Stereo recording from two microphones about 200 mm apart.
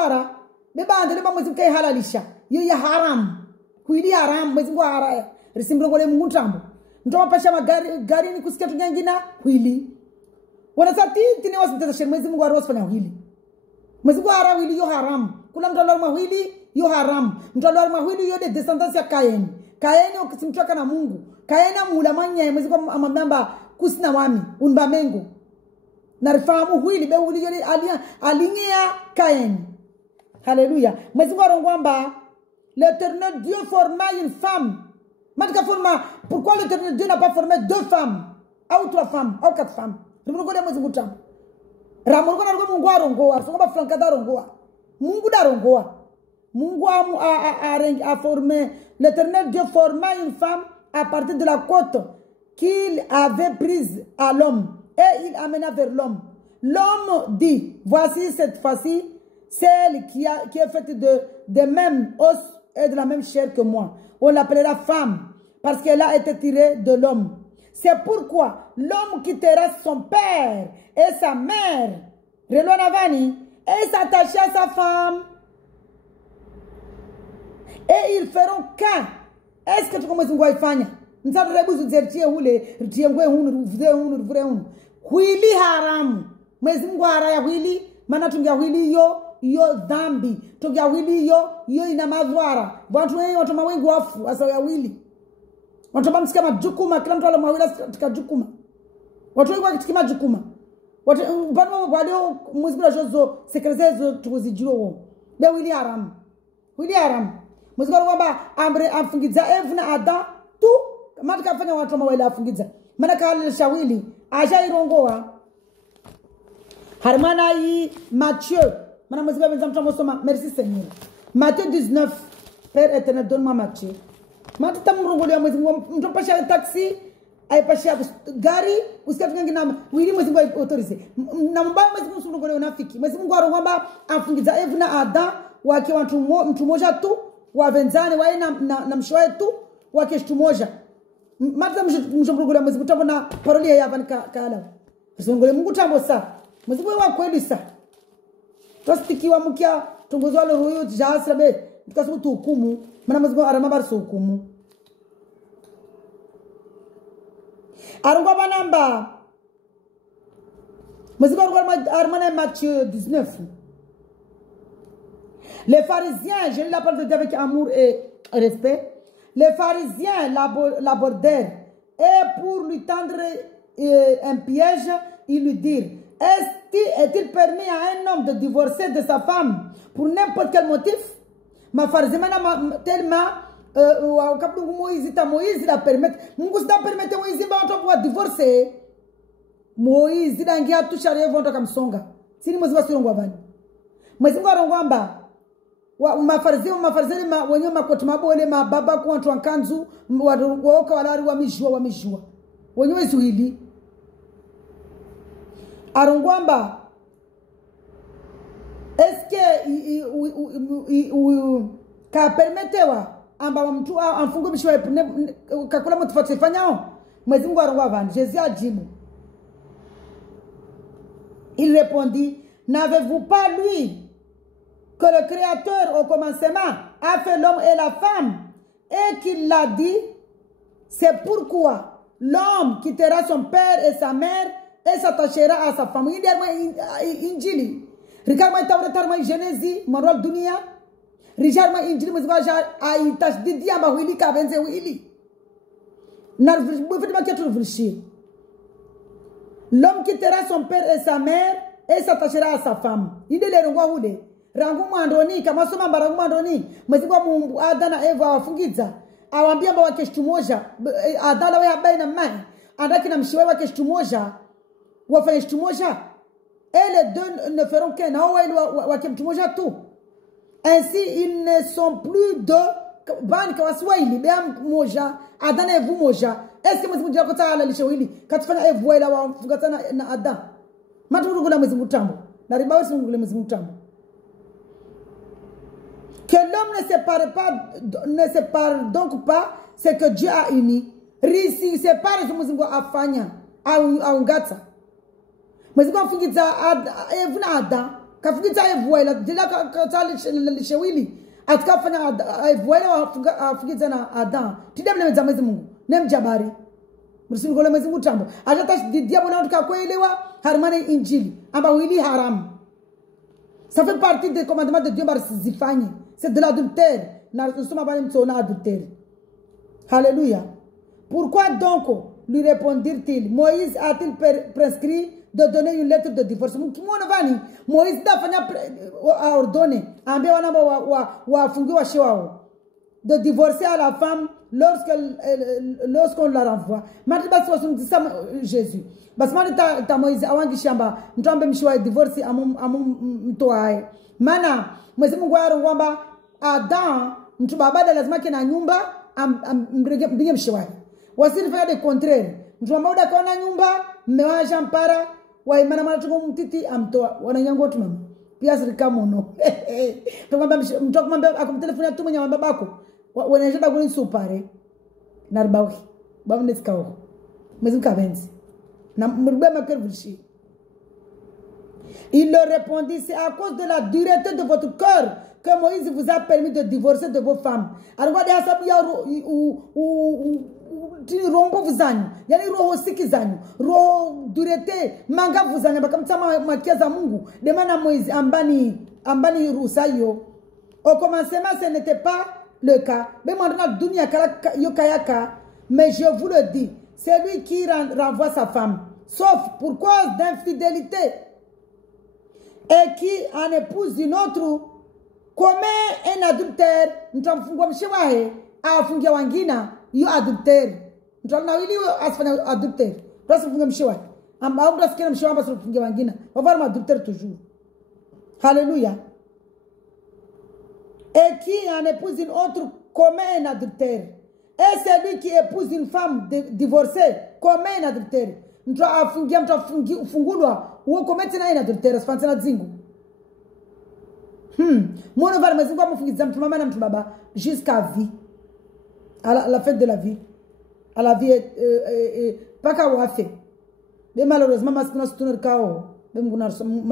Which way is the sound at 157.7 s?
15° right (ahead or behind).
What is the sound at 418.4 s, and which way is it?
Speech, 15° right (ahead or behind).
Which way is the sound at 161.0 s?
15° right (ahead or behind).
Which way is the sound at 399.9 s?
15° right (ahead or behind).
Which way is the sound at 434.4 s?
15° right (ahead or behind).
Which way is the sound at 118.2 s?
15° right (ahead or behind).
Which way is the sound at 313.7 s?
15° right (ahead or behind).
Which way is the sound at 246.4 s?
15° right (ahead or behind).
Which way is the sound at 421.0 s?
15° right (ahead or behind).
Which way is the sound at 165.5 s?
10° right (ahead or behind).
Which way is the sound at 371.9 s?
15° right (ahead or behind).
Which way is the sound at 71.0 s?
10° right (ahead or behind).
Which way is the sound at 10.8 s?
10° right (ahead or behind).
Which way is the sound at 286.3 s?
15° right (ahead or behind).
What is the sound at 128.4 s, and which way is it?
Speech, 15° right (ahead or behind).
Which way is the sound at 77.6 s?
10° right (ahead or behind).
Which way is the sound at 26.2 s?
10° right (ahead or behind).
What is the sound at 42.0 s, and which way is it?
A man's voice, 15° right (ahead or behind).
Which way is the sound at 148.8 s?
15° right (ahead or behind).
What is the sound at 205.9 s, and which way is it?
A man's voice, 10° right (ahead or behind).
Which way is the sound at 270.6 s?
15° right (ahead or behind).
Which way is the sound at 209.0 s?
15° right (ahead or behind).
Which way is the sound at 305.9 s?
15° right (ahead or behind).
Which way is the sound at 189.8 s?
15° right (ahead or behind).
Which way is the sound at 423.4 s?
15° right (ahead or behind).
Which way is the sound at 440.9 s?
15° right (ahead or behind).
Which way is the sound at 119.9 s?
15° right (ahead or behind).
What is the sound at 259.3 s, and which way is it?
Speech, 15° right (ahead or behind).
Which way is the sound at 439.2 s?
15° right (ahead or behind).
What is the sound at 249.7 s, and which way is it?
A woman's voice, 15° right (ahead or behind).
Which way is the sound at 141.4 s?
15° right (ahead or behind).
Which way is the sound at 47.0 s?
10° right (ahead or behind).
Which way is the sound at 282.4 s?
15° right (ahead or behind).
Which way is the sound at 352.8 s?
15° right (ahead or behind).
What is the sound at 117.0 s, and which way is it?
A man's voice, 35° right (ahead or behind).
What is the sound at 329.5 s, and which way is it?
A man's voice, 15° right (ahead or behind).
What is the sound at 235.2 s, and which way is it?
A woman's voice, 15° right (ahead or behind).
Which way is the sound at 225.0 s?
15° right (ahead or behind).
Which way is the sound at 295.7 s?
15° right (ahead or behind).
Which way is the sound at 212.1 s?
15° right (ahead or behind).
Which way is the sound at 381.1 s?
15° right (ahead or behind).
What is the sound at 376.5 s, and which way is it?
A woman's voice, 15° right (ahead or behind).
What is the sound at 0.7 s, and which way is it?
A woman's voice, 15° right (ahead or behind).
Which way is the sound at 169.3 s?
15° right (ahead or behind).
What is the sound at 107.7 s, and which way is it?
A man's voice, 15° right (ahead or behind).